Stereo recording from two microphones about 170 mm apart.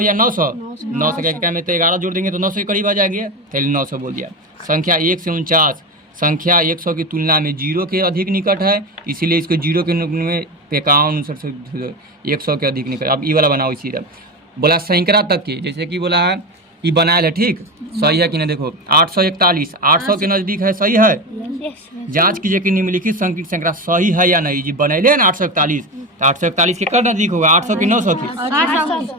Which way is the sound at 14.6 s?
60° right (ahead or behind).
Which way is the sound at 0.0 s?
55° right (ahead or behind).